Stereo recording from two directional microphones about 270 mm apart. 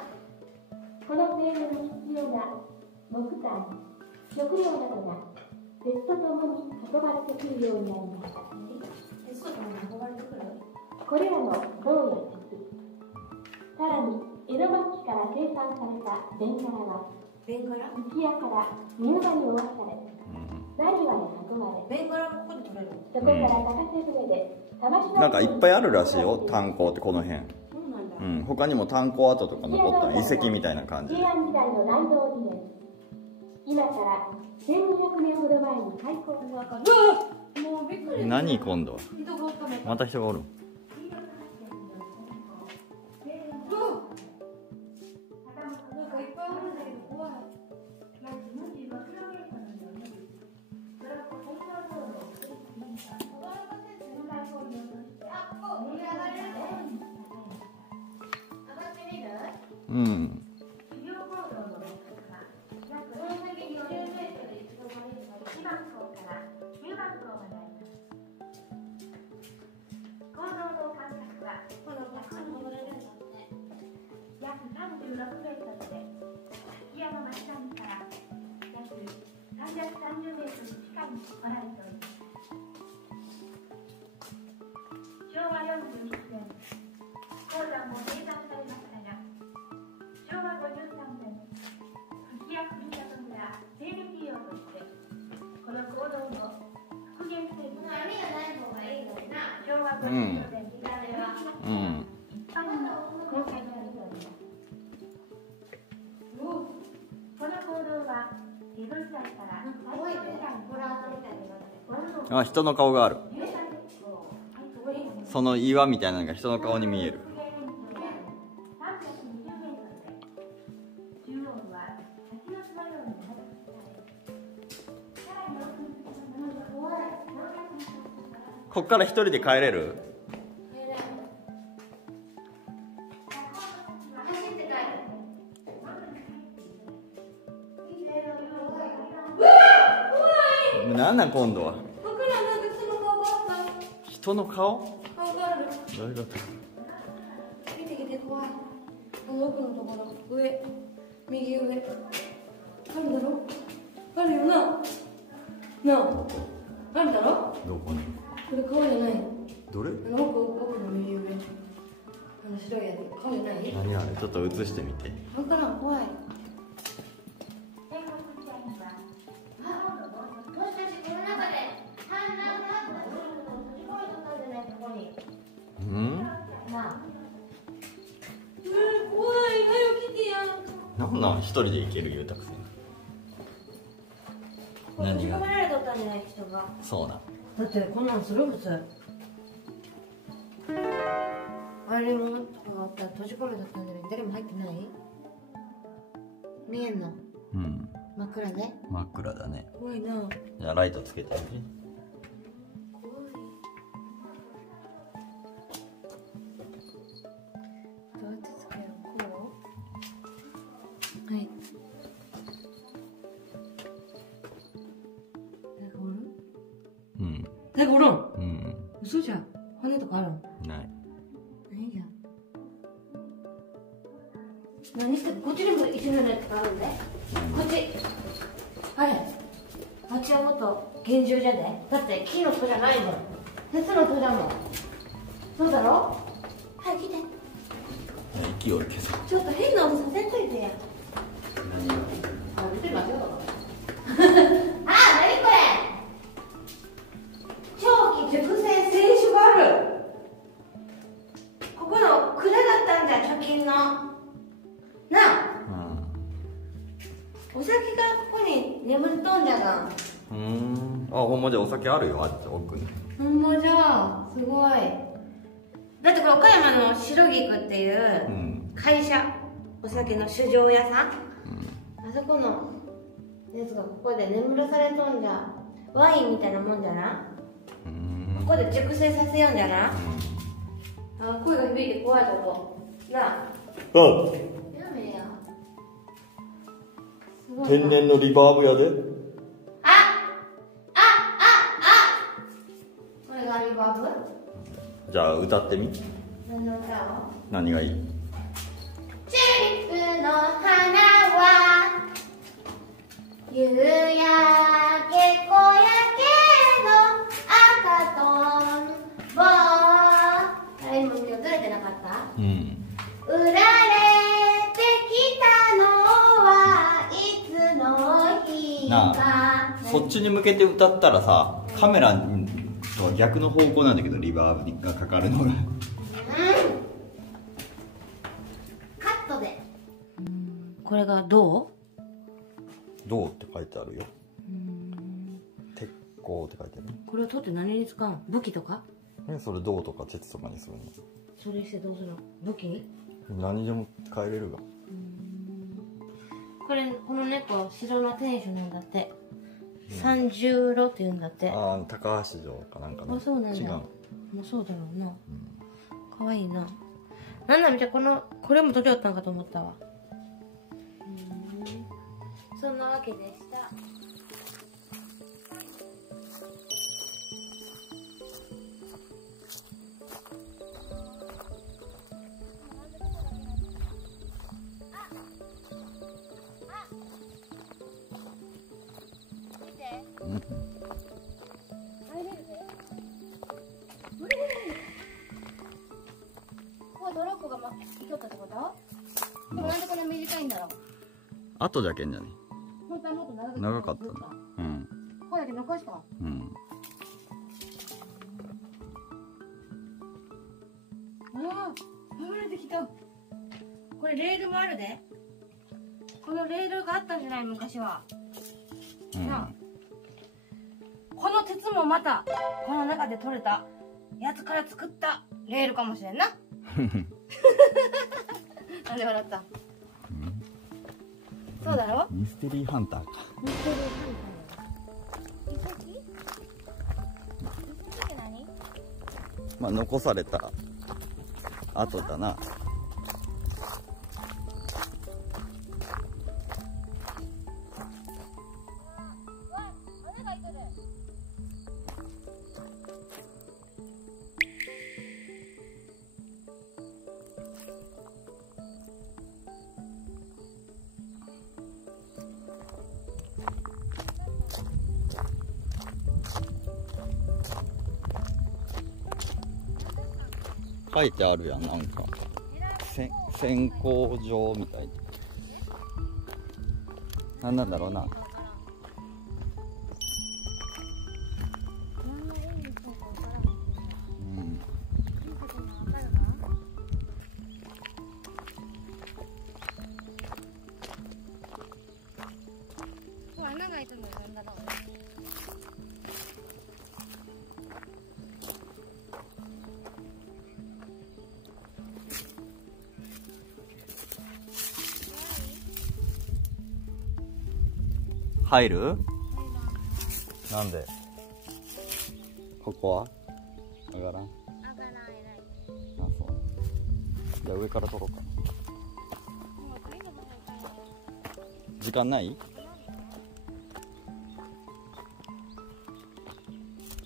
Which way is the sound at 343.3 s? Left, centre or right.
Centre.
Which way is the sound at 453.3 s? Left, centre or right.
Centre.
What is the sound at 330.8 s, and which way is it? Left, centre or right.
Speech, left.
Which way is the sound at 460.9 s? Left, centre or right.
Right.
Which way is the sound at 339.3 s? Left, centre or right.
Centre.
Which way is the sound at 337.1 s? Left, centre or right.
Left.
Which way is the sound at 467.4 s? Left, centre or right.
Centre.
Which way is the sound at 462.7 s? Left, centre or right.
Right.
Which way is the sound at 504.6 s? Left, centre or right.
Right.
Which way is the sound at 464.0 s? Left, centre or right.
Right.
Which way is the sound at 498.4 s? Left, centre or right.
Centre.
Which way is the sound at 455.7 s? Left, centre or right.
Centre.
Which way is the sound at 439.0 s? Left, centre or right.
Centre.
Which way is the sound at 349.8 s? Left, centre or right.
Left.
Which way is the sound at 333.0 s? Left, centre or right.
Centre.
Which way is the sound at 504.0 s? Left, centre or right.
Right.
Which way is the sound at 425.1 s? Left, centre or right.
Centre.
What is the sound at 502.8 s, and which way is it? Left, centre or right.
Speech, centre.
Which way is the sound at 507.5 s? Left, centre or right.
Centre.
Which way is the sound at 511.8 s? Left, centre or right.
Right.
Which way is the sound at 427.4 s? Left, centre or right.
Centre.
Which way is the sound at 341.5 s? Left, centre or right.
Left.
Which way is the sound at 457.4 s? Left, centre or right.
Centre.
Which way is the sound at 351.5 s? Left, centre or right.
Centre.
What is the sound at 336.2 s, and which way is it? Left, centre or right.
Speech, centre.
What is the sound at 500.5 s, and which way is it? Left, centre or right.
Speech, right.